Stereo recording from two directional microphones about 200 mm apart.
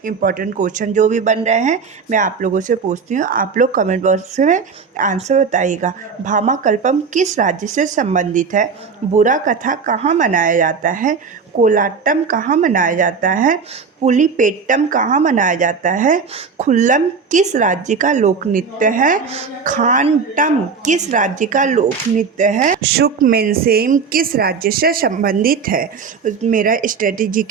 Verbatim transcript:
Important question जो भी बन रहे हैं मैं आप लोगों से पूछती हूँ, आप लोग कमेंट बॉक्स में आंसर बताइएगा। भामाकल्पम किस राज्य से संबंधित है? बुरा कथा कहाँ मनाया जाता है? कोलाट्टम कहाँ मनाया जाता है? पुलिपेट्टम कहाँ मनाया जाता है? खुल्लम किस राज्य का लोक नृत्य है? खानटम किस राज्य का लोक नृत्य है? शुकमेनसेम किस राज्य से संबंधित है? मेरा स्ट्रेटेजी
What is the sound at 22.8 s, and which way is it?
A woman's voice, 50° right (ahead or behind).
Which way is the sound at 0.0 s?
40° right (ahead or behind).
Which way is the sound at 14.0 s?
35° right (ahead or behind).